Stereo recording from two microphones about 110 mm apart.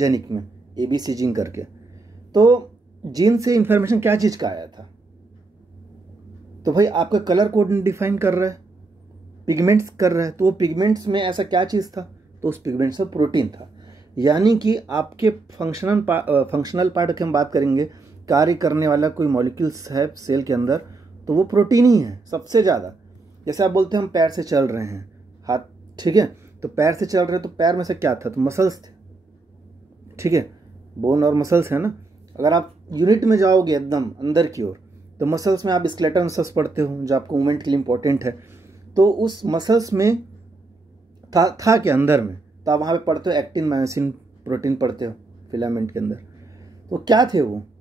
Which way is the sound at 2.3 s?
40° right (ahead or behind).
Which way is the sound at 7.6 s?
25° right (ahead or behind).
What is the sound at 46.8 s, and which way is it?
Speech, 40° right (ahead or behind).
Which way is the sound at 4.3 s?
40° right (ahead or behind).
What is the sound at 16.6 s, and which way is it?
Speech, 35° right (ahead or behind).